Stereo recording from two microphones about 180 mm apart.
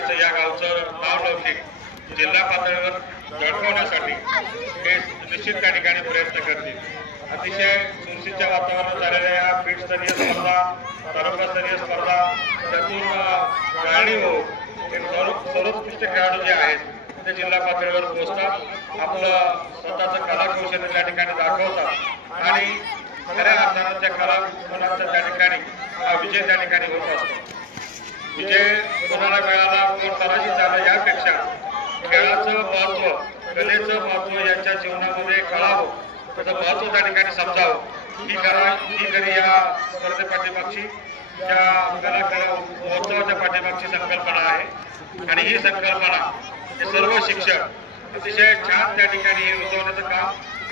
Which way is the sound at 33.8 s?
80° right.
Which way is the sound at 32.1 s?
90° right.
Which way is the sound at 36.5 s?
90° right.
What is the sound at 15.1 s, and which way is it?
Speech, 75° right (ahead or behind).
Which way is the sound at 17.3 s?
80° right.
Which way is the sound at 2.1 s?
75° right (ahead or behind).